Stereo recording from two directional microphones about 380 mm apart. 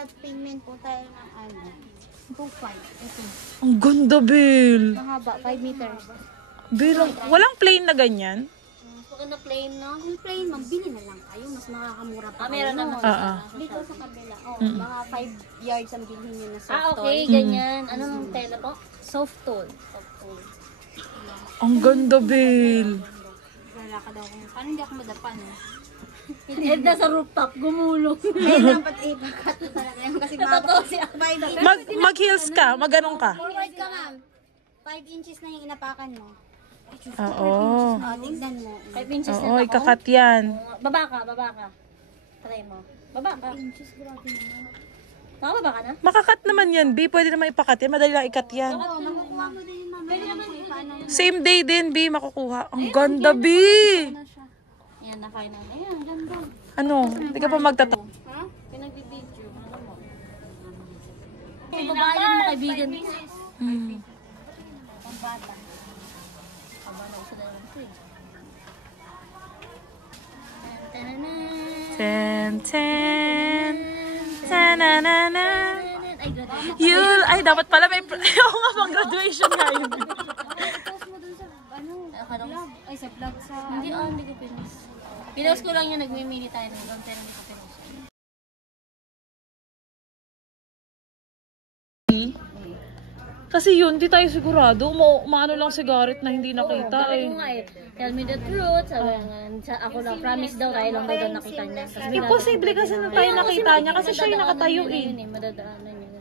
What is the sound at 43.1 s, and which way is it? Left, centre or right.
A woman's voice, right.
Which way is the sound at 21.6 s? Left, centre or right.
Centre.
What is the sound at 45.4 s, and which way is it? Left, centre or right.
A woman's voice, right.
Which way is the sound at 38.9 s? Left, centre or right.
Right.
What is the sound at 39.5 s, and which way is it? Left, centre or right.
A woman's voice, right.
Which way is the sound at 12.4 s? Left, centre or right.
Right.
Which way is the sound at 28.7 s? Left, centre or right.
Right.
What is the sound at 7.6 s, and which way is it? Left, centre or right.
Speech, centre.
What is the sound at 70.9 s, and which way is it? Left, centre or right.
Music, right.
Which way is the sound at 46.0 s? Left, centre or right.
Right.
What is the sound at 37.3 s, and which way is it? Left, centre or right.
A woman's voice, centre.